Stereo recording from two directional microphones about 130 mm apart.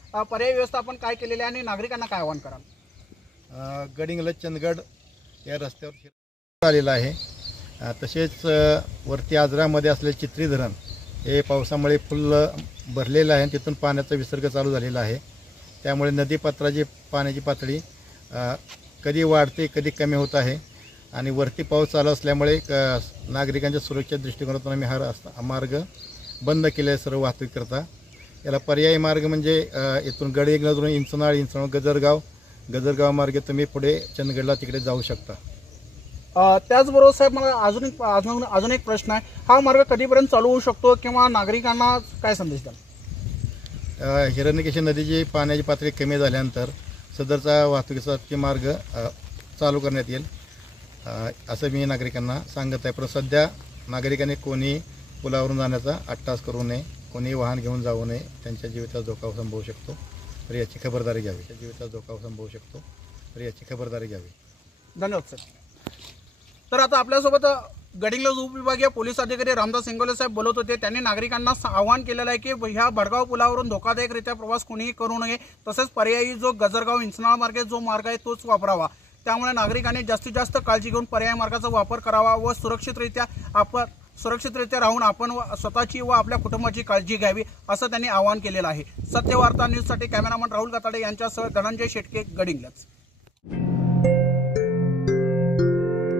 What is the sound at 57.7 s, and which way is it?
A man's voice, 5° right (ahead or behind).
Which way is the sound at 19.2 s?
10° right (ahead or behind).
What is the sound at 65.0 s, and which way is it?
Speech, 20° left (ahead or behind).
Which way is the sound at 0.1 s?
5° left (ahead or behind).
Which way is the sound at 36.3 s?
25° left (ahead or behind).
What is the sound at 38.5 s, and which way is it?
Speech, 20° left (ahead or behind).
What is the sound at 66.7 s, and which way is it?
A man's voice, 20° left (ahead or behind).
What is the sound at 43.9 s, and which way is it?
Speech, 5° right (ahead or behind).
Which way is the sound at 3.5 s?
5° right (ahead or behind).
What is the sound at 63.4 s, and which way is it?
A man's voice, 5° right (ahead or behind).